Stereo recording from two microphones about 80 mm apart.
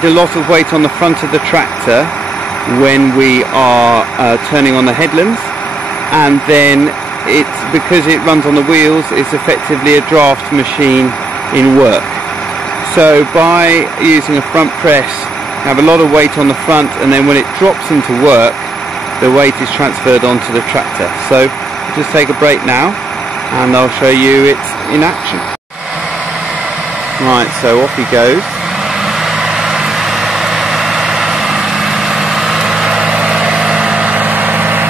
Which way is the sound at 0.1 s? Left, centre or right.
Centre.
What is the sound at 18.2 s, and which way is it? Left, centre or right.
Speech, right.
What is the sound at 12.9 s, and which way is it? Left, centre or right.
Speech, right.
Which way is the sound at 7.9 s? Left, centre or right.
Right.